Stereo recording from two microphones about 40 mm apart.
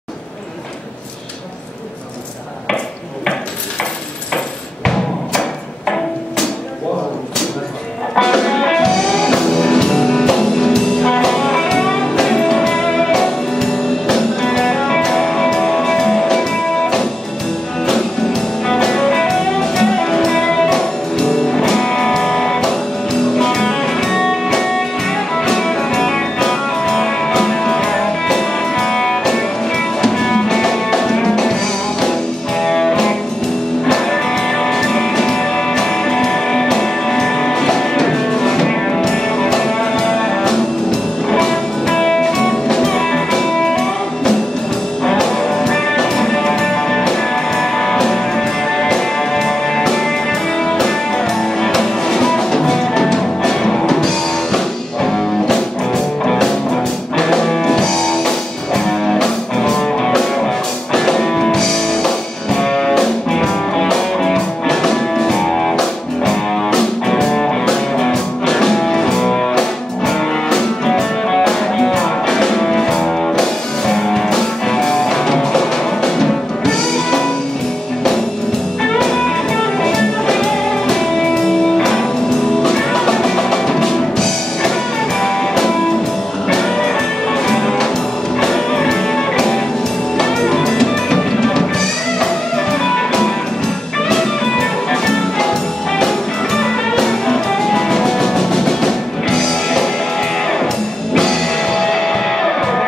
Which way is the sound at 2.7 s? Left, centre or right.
Centre.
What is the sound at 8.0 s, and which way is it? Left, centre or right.
Music, centre.